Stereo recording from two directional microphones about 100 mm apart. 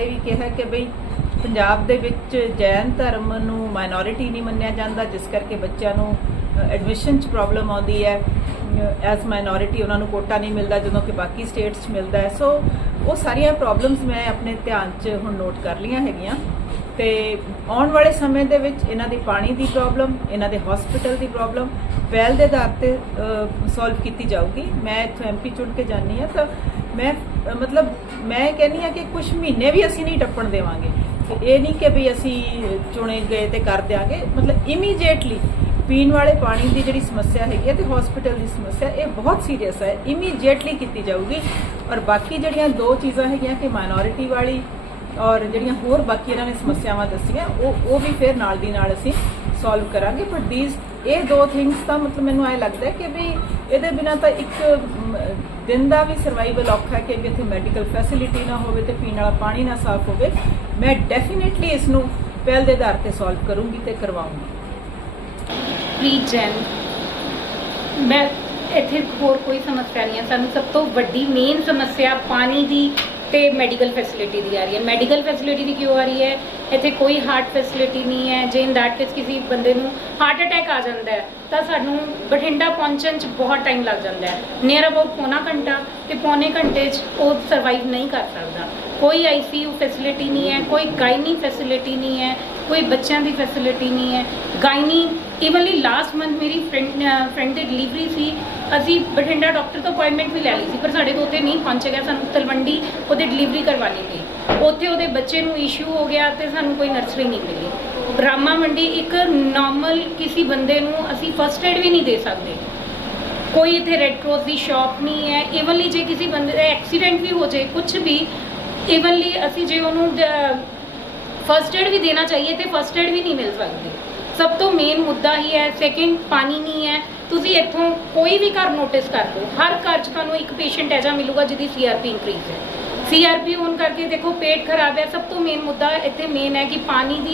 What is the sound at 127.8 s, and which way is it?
A woman's voice, 15° right (ahead or behind).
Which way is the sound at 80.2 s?
10° right (ahead or behind).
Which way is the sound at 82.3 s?
10° right (ahead or behind).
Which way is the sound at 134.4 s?
10° right (ahead or behind).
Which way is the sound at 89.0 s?
15° right (ahead or behind).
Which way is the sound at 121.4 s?
15° right (ahead or behind).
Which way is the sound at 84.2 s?
10° right (ahead or behind).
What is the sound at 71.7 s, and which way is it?
A woman's voice, 15° right (ahead or behind).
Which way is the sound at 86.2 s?
15° right (ahead or behind).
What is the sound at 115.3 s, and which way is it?
A woman's voice, 15° right (ahead or behind).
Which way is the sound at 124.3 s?
15° right (ahead or behind).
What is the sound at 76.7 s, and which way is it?
A woman's voice, 15° right (ahead or behind).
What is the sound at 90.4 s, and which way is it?
A woman's voice, 10° right (ahead or behind).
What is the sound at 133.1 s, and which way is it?
A woman's voice, 10° right (ahead or behind).